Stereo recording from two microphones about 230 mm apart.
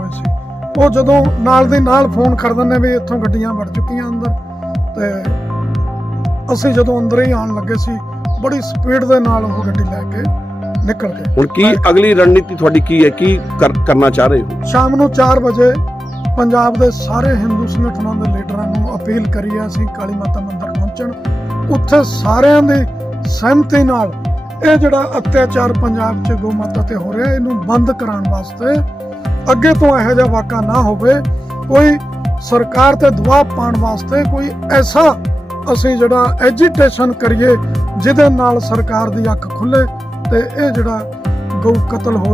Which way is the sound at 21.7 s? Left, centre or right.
Centre.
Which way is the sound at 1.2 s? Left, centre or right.
Centre.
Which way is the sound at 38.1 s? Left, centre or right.
Centre.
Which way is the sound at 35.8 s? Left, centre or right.
Left.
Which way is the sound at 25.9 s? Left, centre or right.
Centre.